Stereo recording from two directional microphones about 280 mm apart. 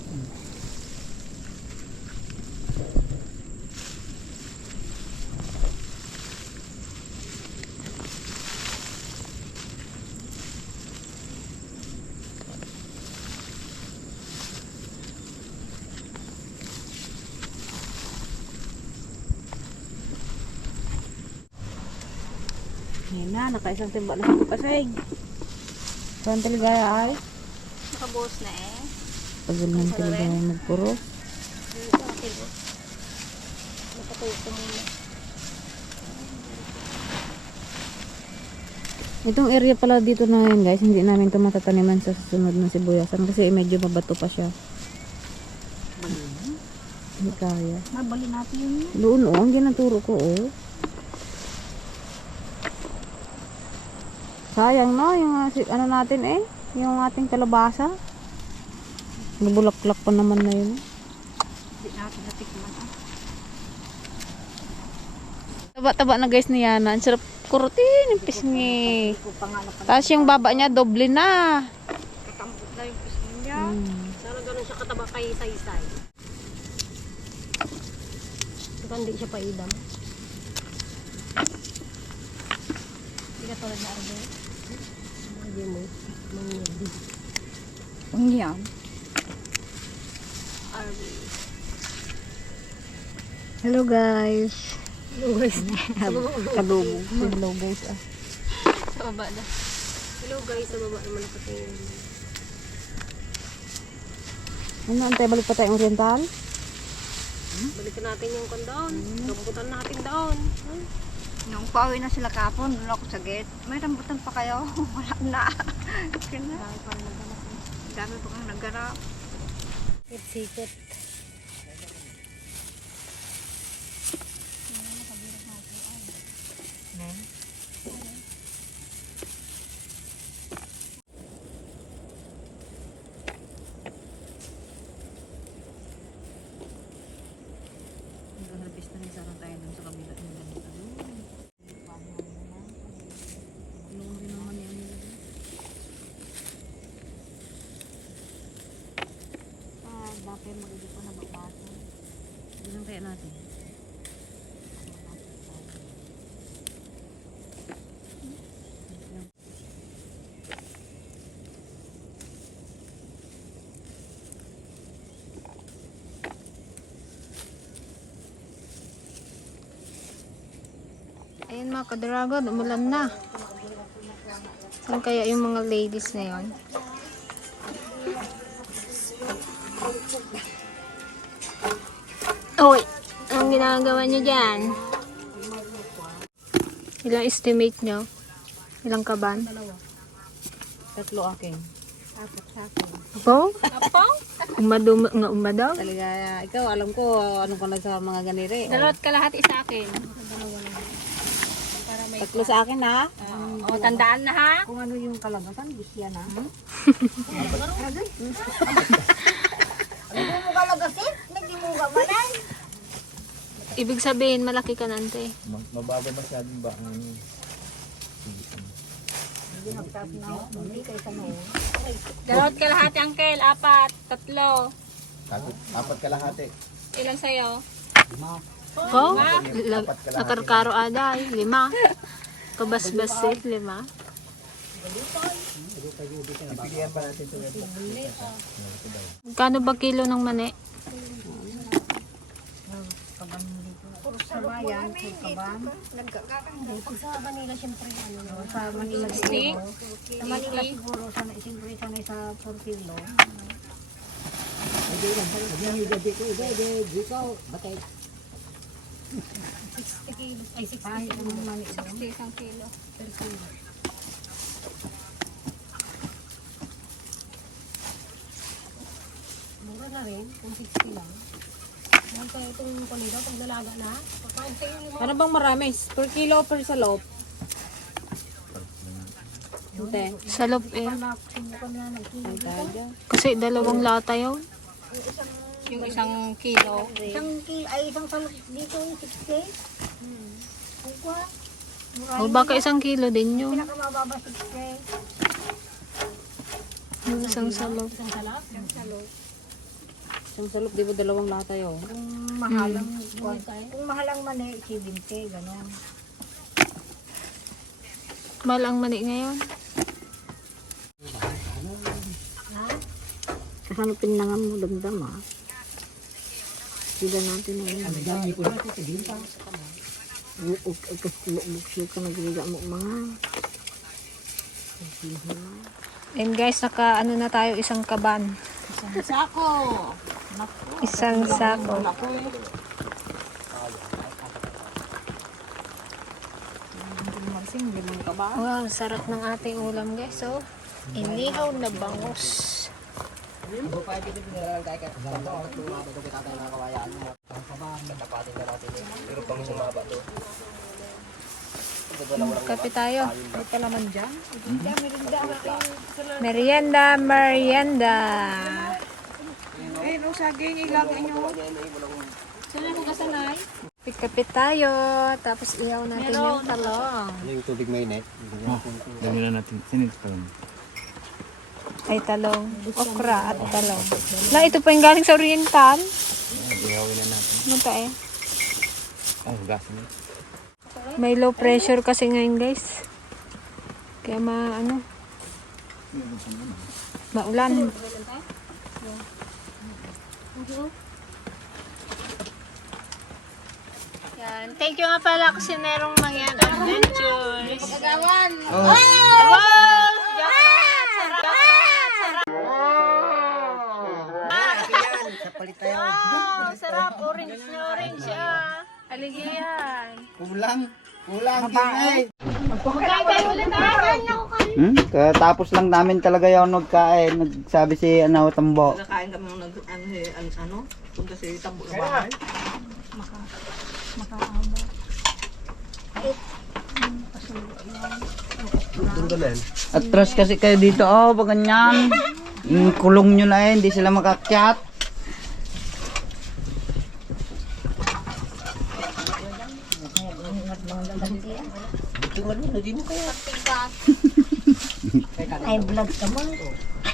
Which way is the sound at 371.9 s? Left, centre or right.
Centre.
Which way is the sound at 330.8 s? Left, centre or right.
Centre.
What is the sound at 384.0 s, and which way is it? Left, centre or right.
Speech, centre.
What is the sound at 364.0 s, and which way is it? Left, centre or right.
Speech, centre.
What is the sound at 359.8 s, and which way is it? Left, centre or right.
Speech, right.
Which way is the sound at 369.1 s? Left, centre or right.
Right.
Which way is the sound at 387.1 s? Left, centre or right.
Centre.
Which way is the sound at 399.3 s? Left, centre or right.
Centre.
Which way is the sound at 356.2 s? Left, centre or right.
Centre.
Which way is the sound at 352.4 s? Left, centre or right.
Centre.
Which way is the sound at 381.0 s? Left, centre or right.
Centre.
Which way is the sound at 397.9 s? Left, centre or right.
Right.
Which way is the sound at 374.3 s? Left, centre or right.
Centre.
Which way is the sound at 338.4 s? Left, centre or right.
Centre.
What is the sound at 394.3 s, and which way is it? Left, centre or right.
Speech, centre.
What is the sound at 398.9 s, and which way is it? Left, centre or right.
Cat, right.